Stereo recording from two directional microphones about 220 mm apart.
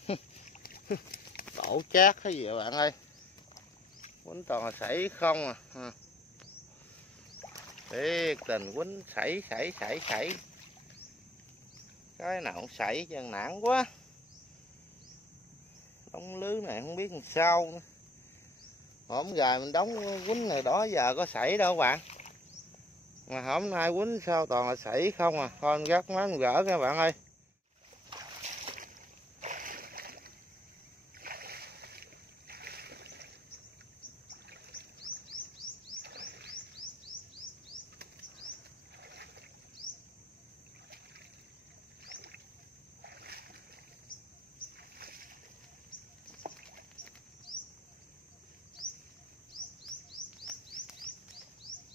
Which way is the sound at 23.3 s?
Centre (ahead or behind).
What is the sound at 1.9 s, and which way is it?
Speech, 40° left (ahead or behind).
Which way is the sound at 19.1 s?
15° left (ahead or behind).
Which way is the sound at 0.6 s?
40° left (ahead or behind).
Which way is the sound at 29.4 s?
35° right (ahead or behind).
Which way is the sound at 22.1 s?
30° left (ahead or behind).